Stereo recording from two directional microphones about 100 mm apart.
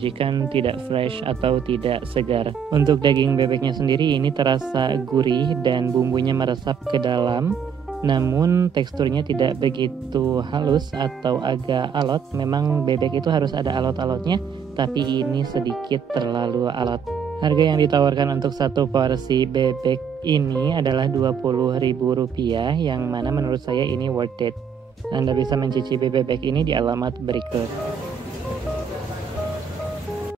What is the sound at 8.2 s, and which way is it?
Speech, 30° right (ahead or behind).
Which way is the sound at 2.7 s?
45° right (ahead or behind).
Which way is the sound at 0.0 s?
65° right (ahead or behind).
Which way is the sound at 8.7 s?
50° right (ahead or behind).